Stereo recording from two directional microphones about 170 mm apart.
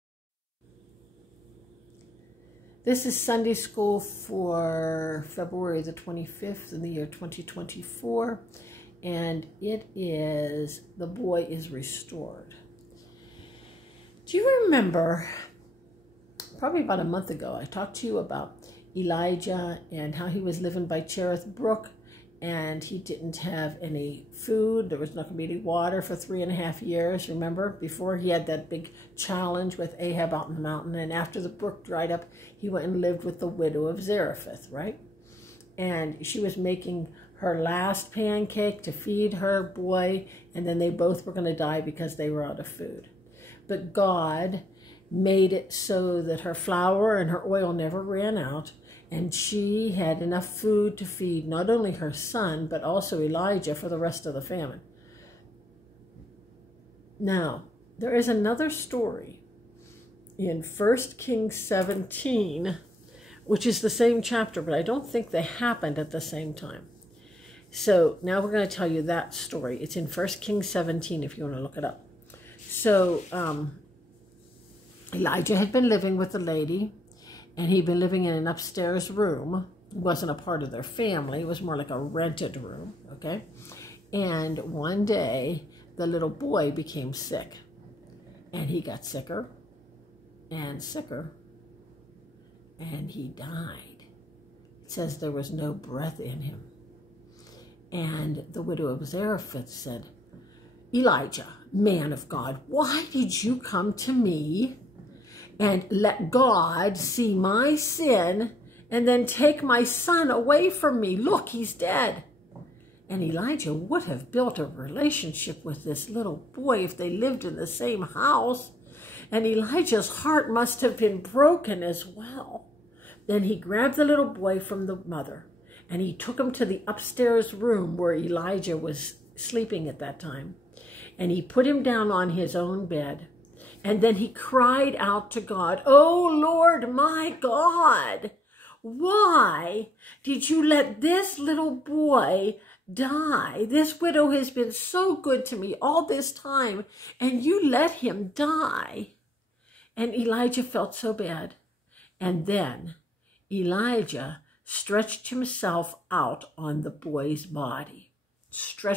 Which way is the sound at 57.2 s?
15° left (ahead or behind).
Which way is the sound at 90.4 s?
25° left (ahead or behind).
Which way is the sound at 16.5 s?
20° left (ahead or behind).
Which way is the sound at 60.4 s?
15° left (ahead or behind).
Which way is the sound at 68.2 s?
5° left (ahead or behind).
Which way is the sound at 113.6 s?
15° left (ahead or behind).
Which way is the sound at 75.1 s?
15° left (ahead or behind).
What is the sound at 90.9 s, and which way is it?
Speech, 25° left (ahead or behind).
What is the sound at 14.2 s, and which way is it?
A woman's voice, 25° left (ahead or behind).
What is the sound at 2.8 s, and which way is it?
Speech, 15° left (ahead or behind).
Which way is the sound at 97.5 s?
20° left (ahead or behind).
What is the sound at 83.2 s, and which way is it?
Speech, 20° left (ahead or behind).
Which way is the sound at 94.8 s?
20° left (ahead or behind).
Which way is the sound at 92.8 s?
25° left (ahead or behind).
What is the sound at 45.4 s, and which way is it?
Speech, 20° left (ahead or behind).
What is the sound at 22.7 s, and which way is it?
Speech, 15° left (ahead or behind).